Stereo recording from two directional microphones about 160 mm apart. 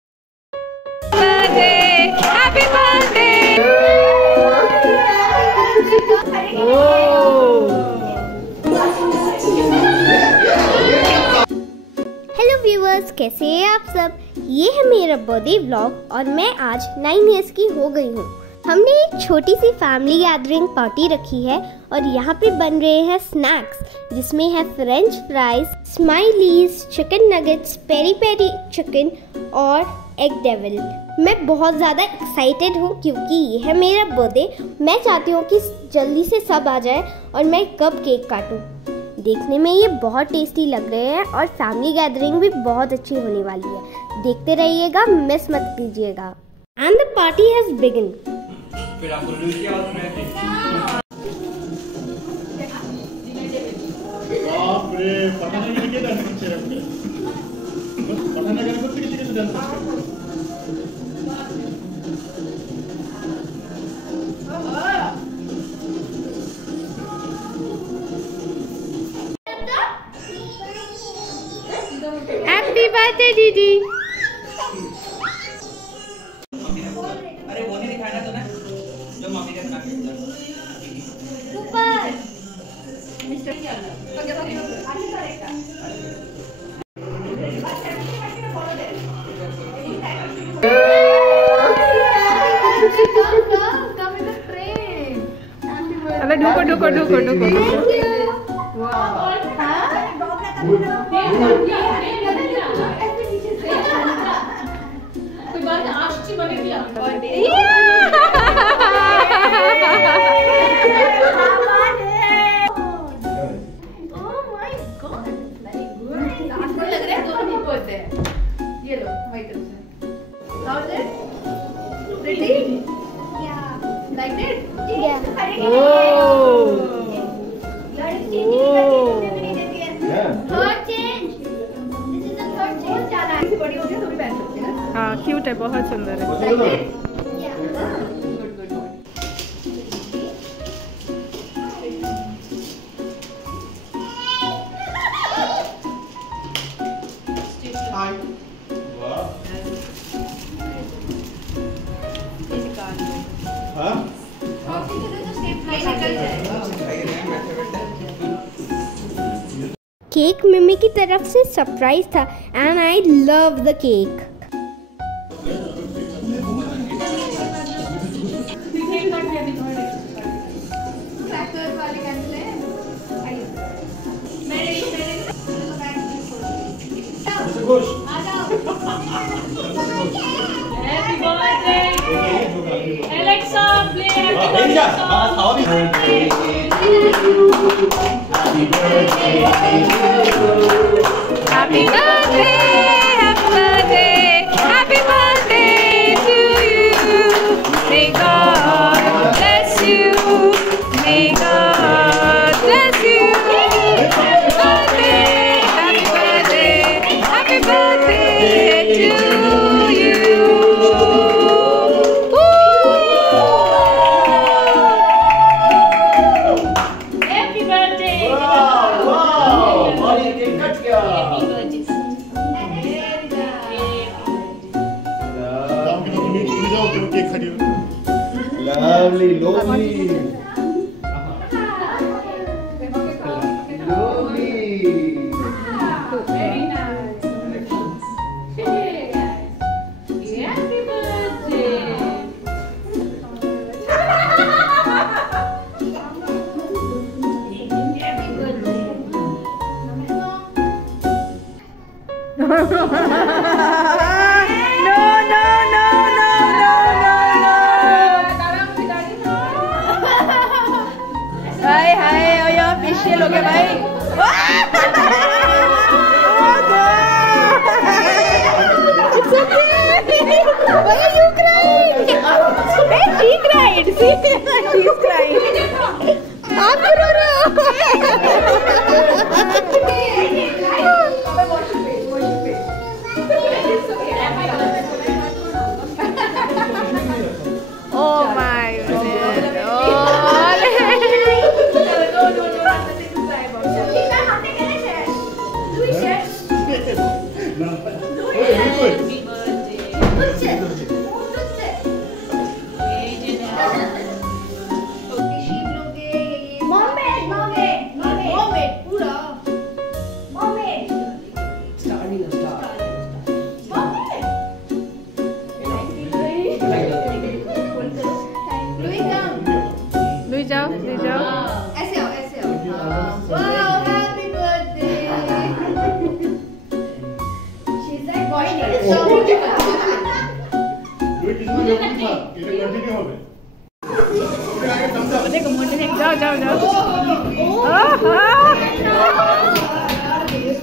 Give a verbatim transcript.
birthday! Happy birthday! Hello viewers, कैसे हैं आप सब? ये है मेरा बर्थडे व्लॉग और मैं आज नाइन इयर्स की हो गई हूँ। हमने एक छोटी सी फैमिली गैदरिंग पार्टी रखी है और यहाँ पे बन रहे हैं स्नैक्स, जिसमें है French fries, smileys, chicken nuggets, peri peri chicken और एग डेविल। मैं बहुत ज़्यादा एक्साइटेड हूँ क्योंकि ये है मेरा बर्थडे। मैं चाहती हूँ कि जल्दी से सब आ जाए और मैं कब केक काटूँ। देखने में ये बहुत टेस्टी लग रहे हैं और फैमिली गैदरिंग भी बहुत अच्छी होने वाली है। देखते रहिएगा, मिस मत कीजिएगा। And the party has begin. फिर आपको लूज किया और मैं बाप रे, पता नहीं कि क्या डांस कर रहे हैं। पता नहीं कि कुछ किसी के डांस कर रहे हैं। हैप्पी बर्थडे दीदी। अरे वो नहीं दिखाना तो ना जो मम्मी ने बना के दिया ऊपर मिस्टर क्या ओके ओके आगे करेगा। कम इन द फ्रेम। अबे ढुको ढुको ढुको ढुको वाह कोई बात आशी बनेगी हाँ, क्यूट है, बहुत सुंदर है। केक मम्मी की तरफ से सरप्राइज था and I love the cake. Happy birthday, Alexa. Play happy birthday song. Happy birthday, happy birthday, happy birthday, happy birthday to you. May God bless you. May God bless you. Happy birthday, happy birthday, happy birthday to you. Happy birthday. Wow, wow. Body cake cut gaya. Happy birthday. Lovely, lovely. Lovely. Very nice. Very nice. Happy birthday. Happy birthday. No, no, no, no, no, no, no. Hai, hai, oh ya, official हो गया भाई. It's okay. Why are you crying? Hey, she cried. See, she's crying. आप क्यों रो रहे हो? Oh my goodness. जाओ ले जाओ ऐसे आओ ऐसे आओ wow happy birthday she is like boy मुझे कितना ये कंटिन्यू হবে देखो मुझे जाओ जाओ जाओ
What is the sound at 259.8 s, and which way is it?
Laughter, 45° left (ahead or behind).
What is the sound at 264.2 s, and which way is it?
Music, centre (ahead or behind).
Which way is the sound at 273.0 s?
30° right (ahead or behind).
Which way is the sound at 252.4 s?
15° right (ahead or behind).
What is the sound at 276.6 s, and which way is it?
Speech, 25° right (ahead or behind).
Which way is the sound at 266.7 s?
10° right (ahead or behind).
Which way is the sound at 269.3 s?
20° right (ahead or behind).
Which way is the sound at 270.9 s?
25° right (ahead or behind).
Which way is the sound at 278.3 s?
55° right (ahead or behind).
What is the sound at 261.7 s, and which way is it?
Music, 5° right (ahead or behind).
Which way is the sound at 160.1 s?
65° right (ahead or behind).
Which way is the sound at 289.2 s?
5° left (ahead or behind).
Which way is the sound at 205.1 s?
5° left (ahead or behind).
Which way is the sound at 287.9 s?
5° left (ahead or behind).